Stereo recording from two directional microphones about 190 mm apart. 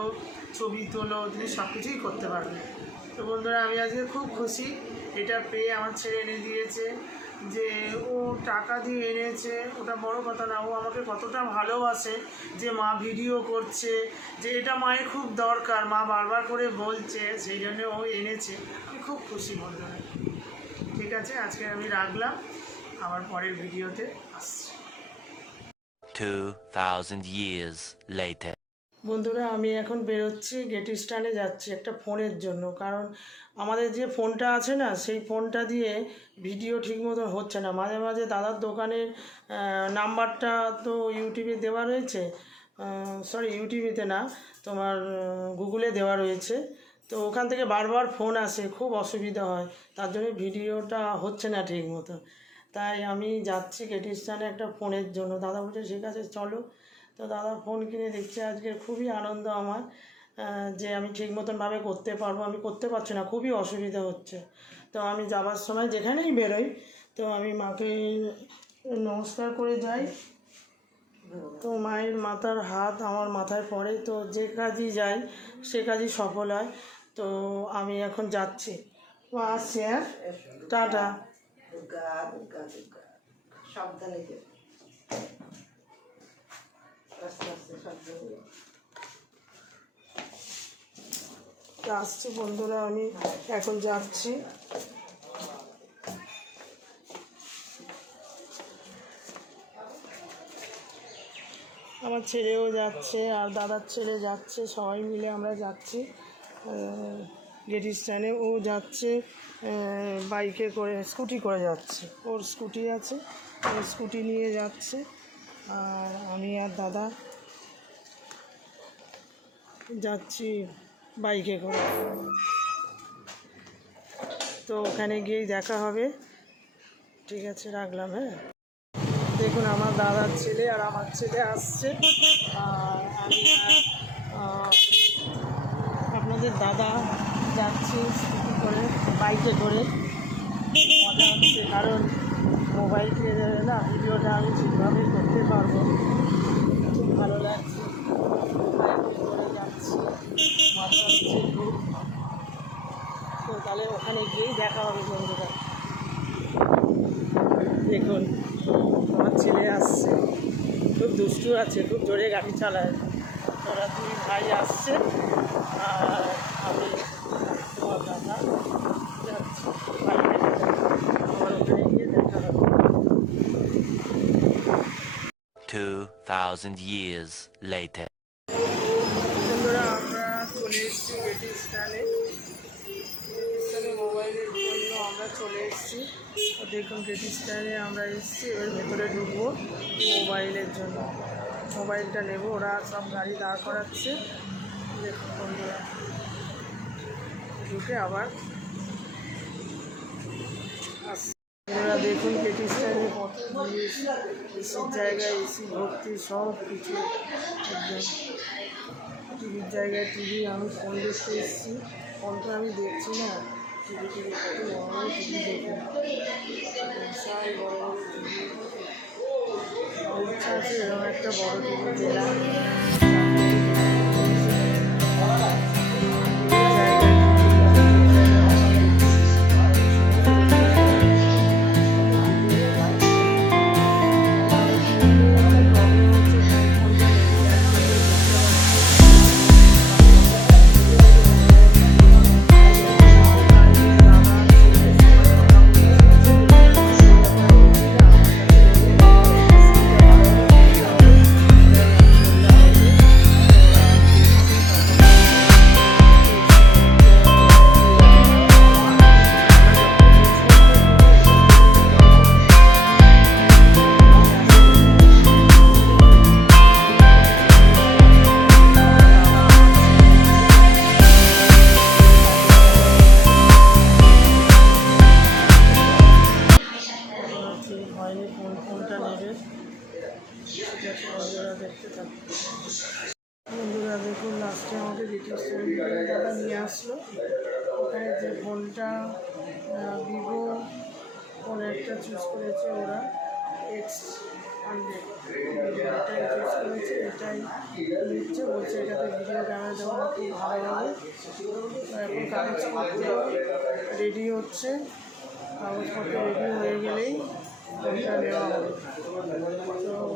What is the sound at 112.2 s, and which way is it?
Speech, 35° right (ahead or behind).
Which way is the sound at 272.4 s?
Centre (ahead or behind).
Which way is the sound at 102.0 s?
40° right (ahead or behind).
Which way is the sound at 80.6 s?
15° left (ahead or behind).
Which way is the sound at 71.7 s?
Centre (ahead or behind).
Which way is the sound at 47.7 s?
Centre (ahead or behind).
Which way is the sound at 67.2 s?
40° left (ahead or behind).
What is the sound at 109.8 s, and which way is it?
Speech, 15° right (ahead or behind).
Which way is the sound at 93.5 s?
20° right (ahead or behind).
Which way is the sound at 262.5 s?
Centre (ahead or behind).